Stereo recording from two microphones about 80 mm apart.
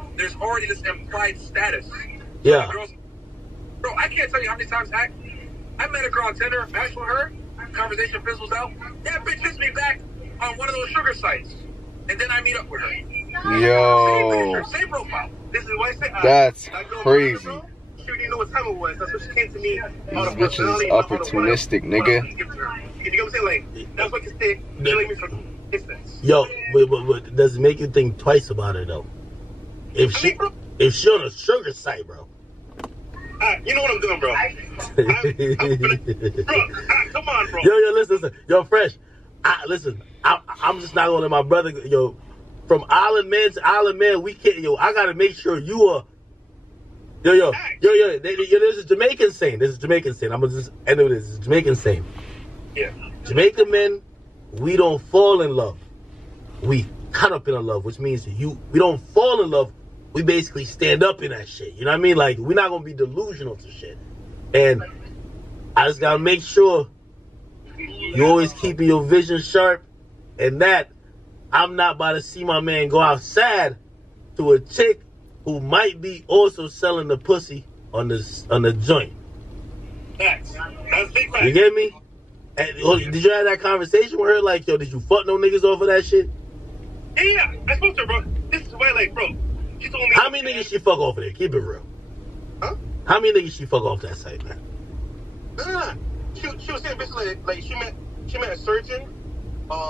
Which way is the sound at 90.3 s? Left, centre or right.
Centre.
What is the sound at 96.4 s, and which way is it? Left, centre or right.
A man's voice, centre.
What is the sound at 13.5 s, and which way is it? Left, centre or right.
Speech, centre.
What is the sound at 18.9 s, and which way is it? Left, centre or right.
Speech, centre.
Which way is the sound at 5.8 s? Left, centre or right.
Centre.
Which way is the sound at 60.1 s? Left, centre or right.
Centre.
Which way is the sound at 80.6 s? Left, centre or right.
Centre.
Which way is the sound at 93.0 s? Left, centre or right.
Centre.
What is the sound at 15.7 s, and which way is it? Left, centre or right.
Speech, centre.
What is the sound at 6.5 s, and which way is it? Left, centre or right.
Speech, centre.